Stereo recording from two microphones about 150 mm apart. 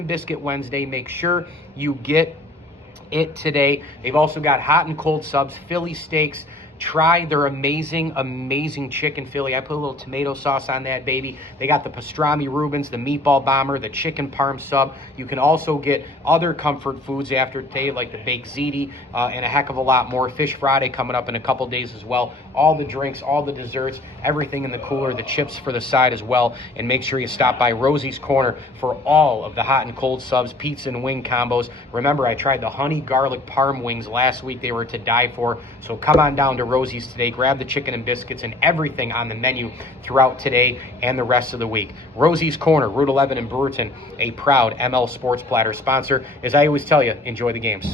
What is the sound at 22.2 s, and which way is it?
Speech, 15° right (ahead or behind).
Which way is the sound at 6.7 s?
15° right (ahead or behind).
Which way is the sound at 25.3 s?
35° left (ahead or behind).